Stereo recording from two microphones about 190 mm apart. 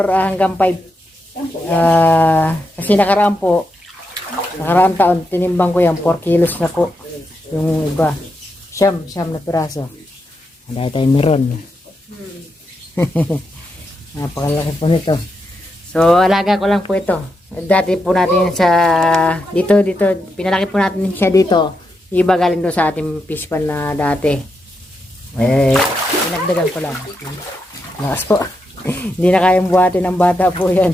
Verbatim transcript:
hanggang five. Uh, kasi nakaraan po, nakaraan taon, tinimbang ko yan, four kilos na po. Yung iba, siyam, siyam na piraso. Dahil tayo meron. Napakalaki po nito. So, alaga ko lang po ito. Dati po natin sa, dito, dito, pinalaki po natin siya dito. Iba galing doon sa ating fish pan na dati. Eh, pinagdagan ko lang. Lakas po. Hindi na kayang buhatin ng bata po yan.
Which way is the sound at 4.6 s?
10° left (ahead or behind).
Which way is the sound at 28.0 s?
10° left (ahead or behind).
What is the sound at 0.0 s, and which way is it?
Speech, 5° left (ahead or behind).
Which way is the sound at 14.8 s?
25° left (ahead or behind).